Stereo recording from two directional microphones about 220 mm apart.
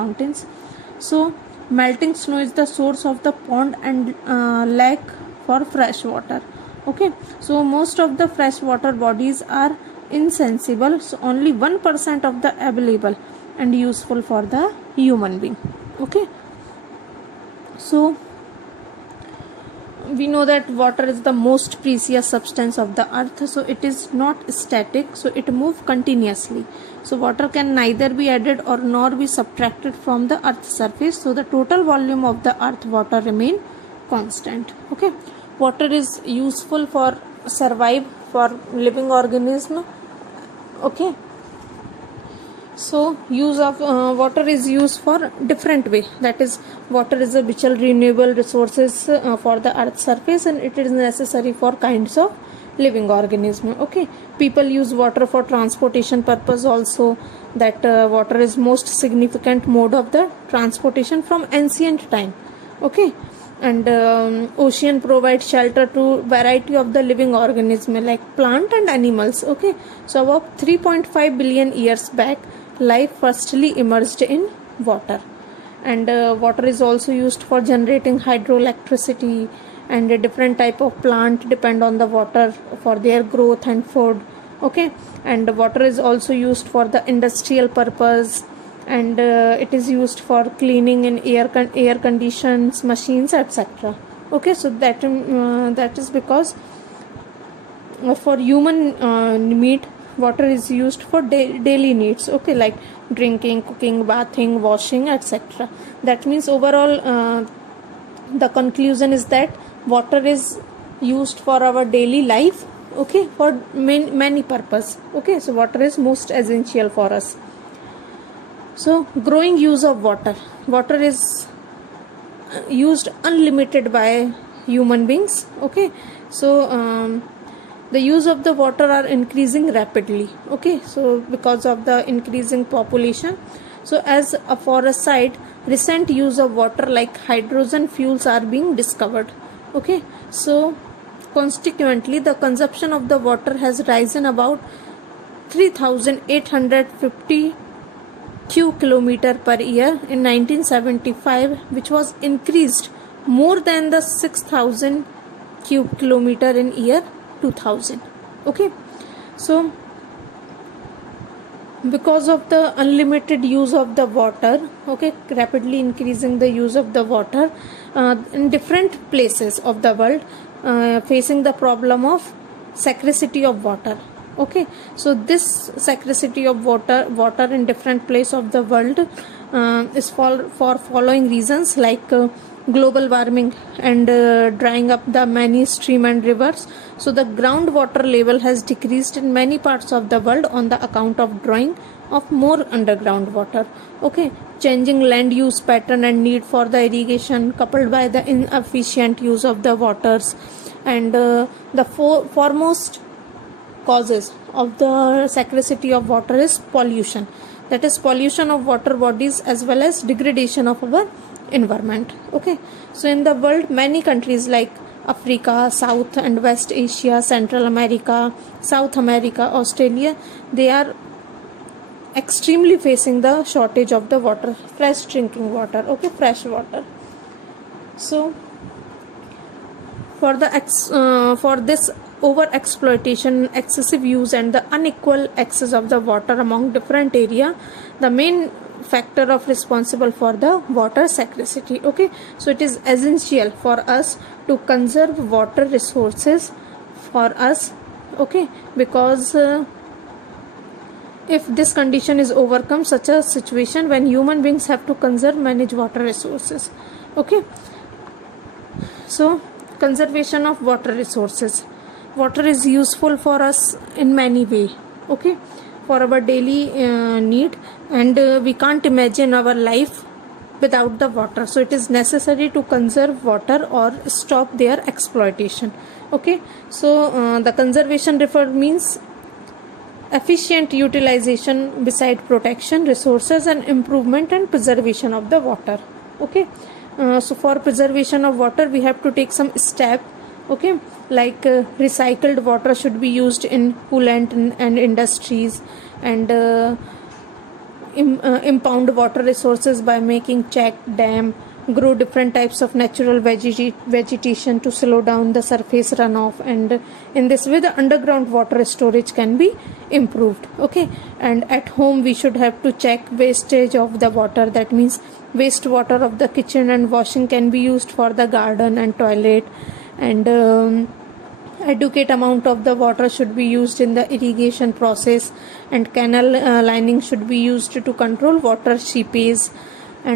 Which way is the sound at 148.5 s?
45° right (ahead or behind).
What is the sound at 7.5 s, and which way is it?
Speech, 40° right (ahead or behind).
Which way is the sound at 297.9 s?
40° right (ahead or behind).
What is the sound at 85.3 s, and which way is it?
A woman's voice, 45° right (ahead or behind).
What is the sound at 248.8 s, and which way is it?
A woman's voice, 45° right (ahead or behind).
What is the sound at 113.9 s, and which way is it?
A woman's voice, 40° right (ahead or behind).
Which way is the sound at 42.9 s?
20° right (ahead or behind).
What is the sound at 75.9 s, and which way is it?
A woman's voice, 45° right (ahead or behind).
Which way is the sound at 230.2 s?
45° right (ahead or behind).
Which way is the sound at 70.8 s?
40° right (ahead or behind).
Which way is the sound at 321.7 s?
40° right (ahead or behind).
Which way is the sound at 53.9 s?
40° right (ahead or behind).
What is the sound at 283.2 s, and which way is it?
Speech, 45° right (ahead or behind).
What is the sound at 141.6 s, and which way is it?
A woman's voice, 45° right (ahead or behind).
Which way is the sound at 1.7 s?
40° right (ahead or behind).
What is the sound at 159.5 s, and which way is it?
A woman's voice, 45° right (ahead or behind).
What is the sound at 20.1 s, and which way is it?
Speech, 30° right (ahead or behind).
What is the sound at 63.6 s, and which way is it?
A woman's voice, 45° right (ahead or behind).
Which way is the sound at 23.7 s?
40° right (ahead or behind).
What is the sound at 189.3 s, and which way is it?
A woman's voice, 45° right (ahead or behind).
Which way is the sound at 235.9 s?
45° right (ahead or behind).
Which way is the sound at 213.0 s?
40° right (ahead or behind).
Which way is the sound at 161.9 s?
45° right (ahead or behind).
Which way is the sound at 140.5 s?
45° right (ahead or behind).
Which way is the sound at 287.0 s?
40° right (ahead or behind).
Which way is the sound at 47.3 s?
40° right (ahead or behind).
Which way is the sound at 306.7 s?
45° right (ahead or behind).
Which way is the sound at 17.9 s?
40° right (ahead or behind).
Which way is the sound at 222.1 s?
45° right (ahead or behind).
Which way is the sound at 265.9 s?
50° right (ahead or behind).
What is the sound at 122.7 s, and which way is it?
A woman's voice, 40° right (ahead or behind).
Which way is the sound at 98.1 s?
45° right (ahead or behind).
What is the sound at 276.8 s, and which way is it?
A woman's voice, 40° right (ahead or behind).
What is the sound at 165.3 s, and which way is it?
A woman's voice, 35° right (ahead or behind).